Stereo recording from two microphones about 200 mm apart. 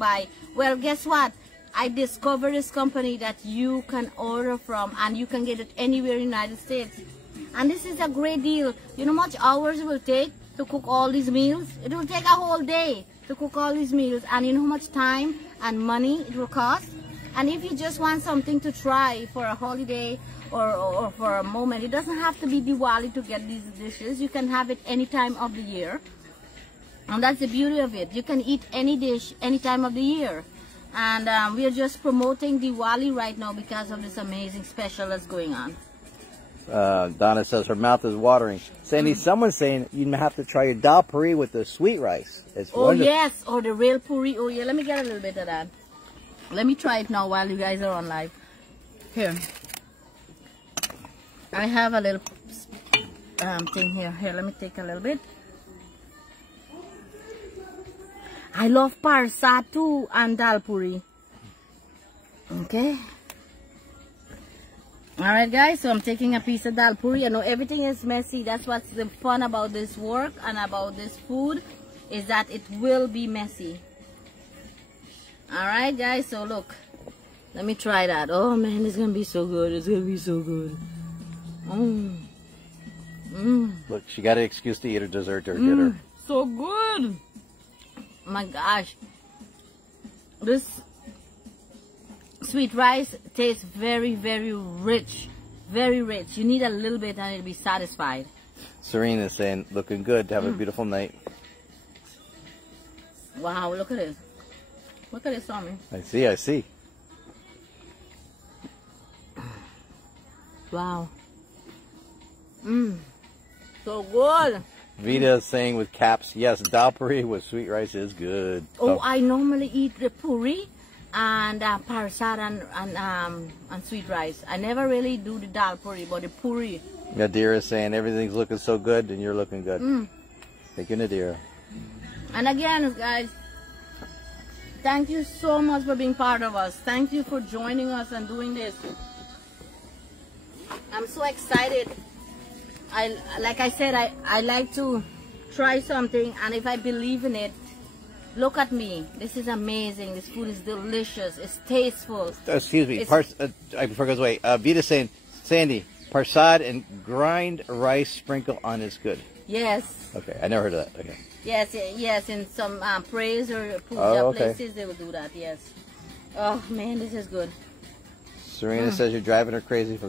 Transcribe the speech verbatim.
buy. Well, guess what? I discovered this company that you can order from, and you can get it anywhere in the United States. And this is a great deal. You know how much hours it will take to cook all these meals? It will take a whole day to cook all these meals. And you know how much time and money it will cost? And if you just want something to try for a holiday or, or, or for a moment, it doesn't have to be Diwali to get these dishes. You can have it any time of the year. And that's the beauty of it. You can eat any dish any time of the year. And um, we are just promoting Diwali right now because of this amazing special that's going on. Uh, Donna says her mouth is watering. Sandy, mm. someone's saying you have to try your dal puri with the sweet rice. It's oh, wonderful. Yes. Or the real puri. Oh, yeah. Let me get a little bit of that. Let me try it now while you guys are on live. Here. I have a little um, thing here. Here, let me take a little bit. I love parsa too and dal puri. Okay. Alright guys, so I'm taking a piece of dal puri. I know everything is messy. That's what's the fun about this work and about this food, is that it will be messy. Alright guys, so look. Let me try that. Oh man, it's gonna be so good. It's gonna be so good. Mm. Mm. Look, she got an excuse to eat her dessert or mm. dinner. So good. My gosh, this sweet rice tastes very, very rich, very rich. You need a little bit and you'll be satisfied. Serena is saying, looking good, to have mm. a beautiful night. Wow, look at this. Look at this on me. I see, I see. Wow. Mmm, so good. Vita is saying with caps, yes, dal puri with sweet rice is good. Oh, oh. I normally eat the puri and uh, parsad and, and, um, and sweet rice. I never really do the dal puri, but the puri. Nadira is saying everything's looking so good and you're looking good. Mm. Thank you, Nadira. And again, guys, thank you so much for being part of us. Thank you for joining us and doing this. I'm so excited. I, like I said, I, I like to try something, and if I believe in it, look at me. This is amazing. This food is delicious. It's tasteful. Uh, excuse me. Pars, uh, before it goes away, uh, Vita's saying, Sandy, parsad and grind rice sprinkle on is good. Yes. Okay, I never heard of that. Okay. Yes, yes. In some um, praise or puja oh, okay. places, they will do that. Yes. Oh man, this is good. Serena mm. says you're driving her crazy for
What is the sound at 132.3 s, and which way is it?
Speech, 5° left (ahead or behind).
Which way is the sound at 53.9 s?
15° left (ahead or behind).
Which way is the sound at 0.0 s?
Centre (ahead or behind).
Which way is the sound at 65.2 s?
10° right (ahead or behind).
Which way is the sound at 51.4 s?
Centre (ahead or behind).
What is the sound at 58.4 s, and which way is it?
A woman's voice, 10° left (ahead or behind).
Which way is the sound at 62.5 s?
15° left (ahead or behind).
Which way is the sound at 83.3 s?
5° left (ahead or behind).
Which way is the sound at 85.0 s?
10° left (ahead or behind).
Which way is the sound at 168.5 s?
10° left (ahead or behind).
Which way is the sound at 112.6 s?
Centre (ahead or behind).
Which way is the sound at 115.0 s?
10° left (ahead or behind).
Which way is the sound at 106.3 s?
15° left (ahead or behind).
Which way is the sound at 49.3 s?
45° right (ahead or behind).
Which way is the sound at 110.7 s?
5° left (ahead or behind).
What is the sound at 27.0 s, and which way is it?
A woman's voice, 5° left (ahead or behind).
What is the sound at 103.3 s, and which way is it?
Speech, centre (ahead or behind).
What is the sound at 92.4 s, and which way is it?
A woman's voice, 5° left (ahead or behind).